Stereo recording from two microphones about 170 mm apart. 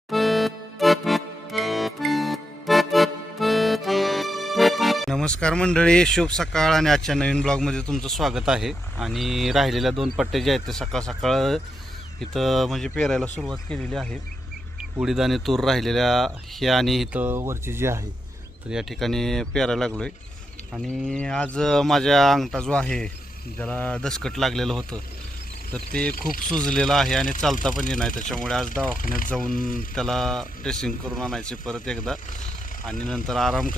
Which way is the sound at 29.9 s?
Centre (ahead or behind).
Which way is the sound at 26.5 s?
5° left (ahead or behind).